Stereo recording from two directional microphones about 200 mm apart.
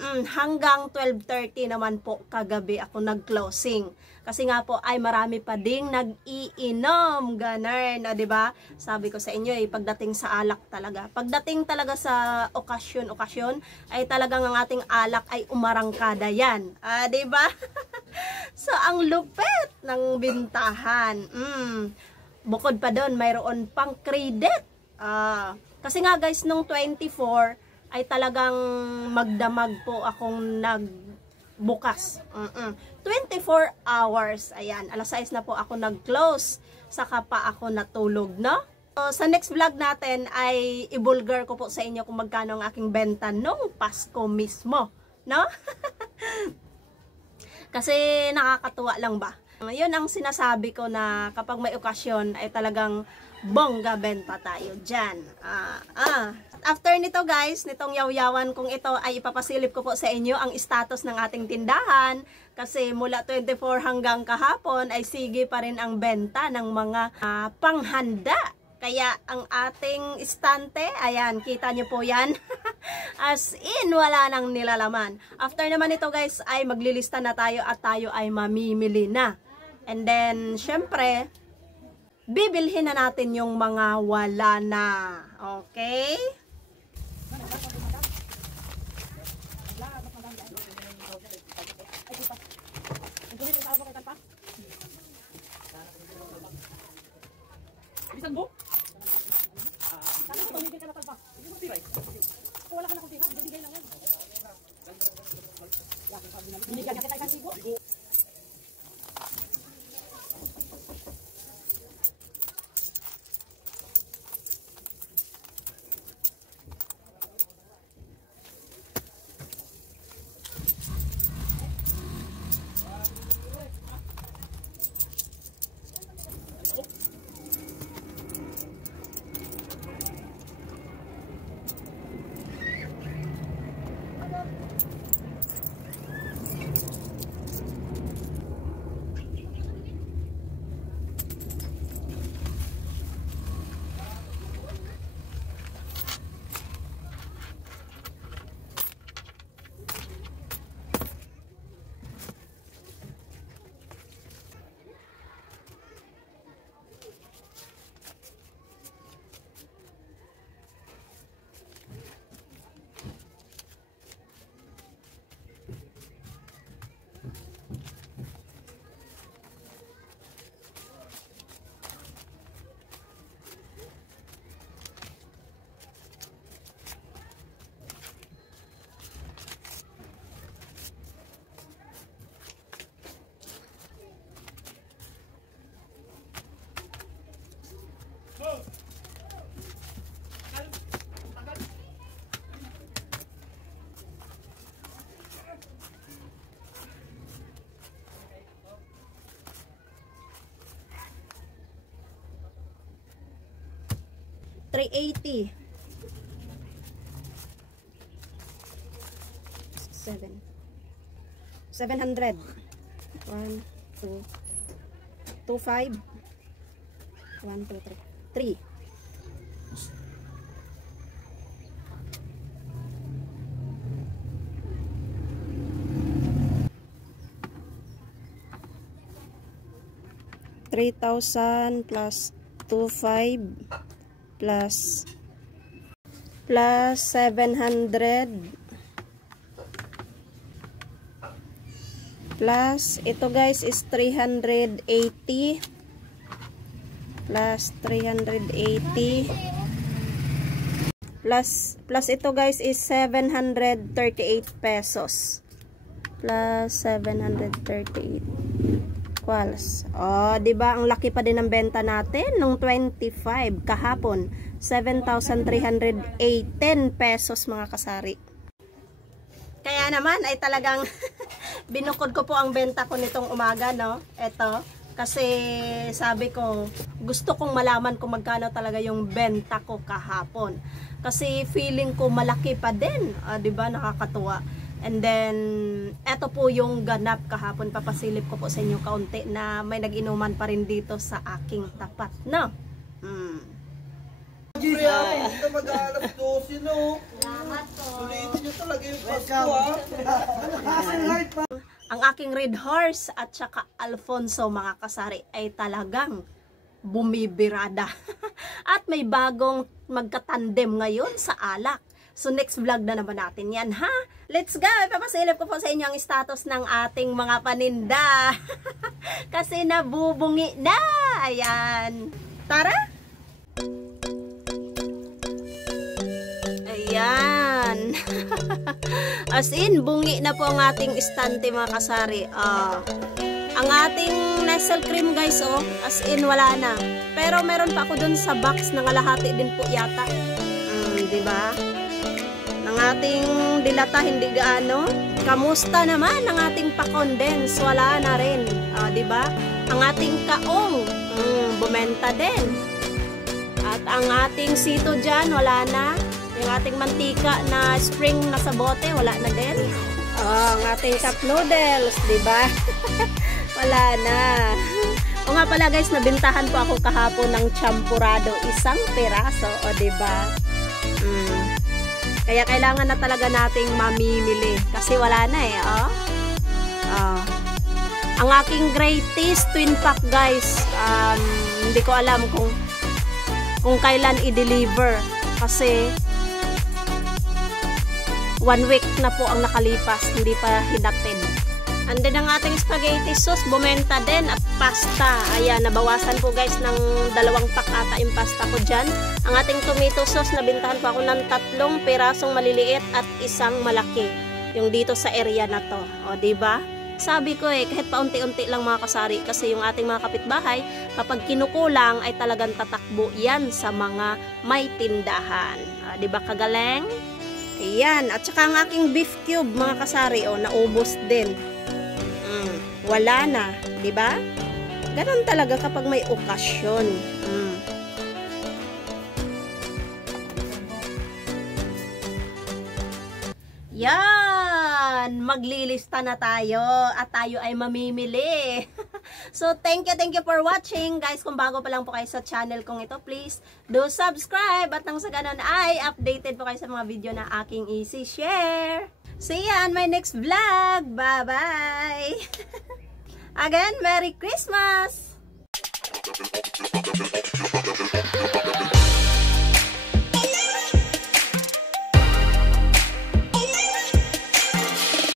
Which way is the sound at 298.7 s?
5° right (ahead or behind).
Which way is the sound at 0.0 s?
Centre (ahead or behind).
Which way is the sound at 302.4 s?
Centre (ahead or behind).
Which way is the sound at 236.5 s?
20° left (ahead or behind).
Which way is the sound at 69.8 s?
5° right (ahead or behind).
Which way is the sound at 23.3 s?
5° right (ahead or behind).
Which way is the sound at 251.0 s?
10° left (ahead or behind).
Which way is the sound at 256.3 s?
15° left (ahead or behind).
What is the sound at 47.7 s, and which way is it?
A woman's voice, 5° right (ahead or behind).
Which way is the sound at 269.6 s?
Centre (ahead or behind).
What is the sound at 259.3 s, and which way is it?
A woman's voice, 15° left (ahead or behind).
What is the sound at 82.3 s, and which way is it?
A woman's voice, 5° right (ahead or behind).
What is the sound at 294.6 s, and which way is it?
Speech, 10° right (ahead or behind).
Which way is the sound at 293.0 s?
Centre (ahead or behind).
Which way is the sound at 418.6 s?
Centre (ahead or behind).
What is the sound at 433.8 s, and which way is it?
A woman's voice, 5° right (ahead or behind).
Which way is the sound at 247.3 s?
25° left (ahead or behind).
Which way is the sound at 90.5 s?
5° right (ahead or behind).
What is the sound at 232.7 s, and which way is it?
Speech, 40° left (ahead or behind).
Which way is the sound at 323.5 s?
Centre (ahead or behind).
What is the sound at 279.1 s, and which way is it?
Speech, centre (ahead or behind).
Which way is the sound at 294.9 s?
Centre (ahead or behind).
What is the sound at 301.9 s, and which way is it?
Speech, centre (ahead or behind).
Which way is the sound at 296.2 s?
15° right (ahead or behind).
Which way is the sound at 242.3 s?
25° left (ahead or behind).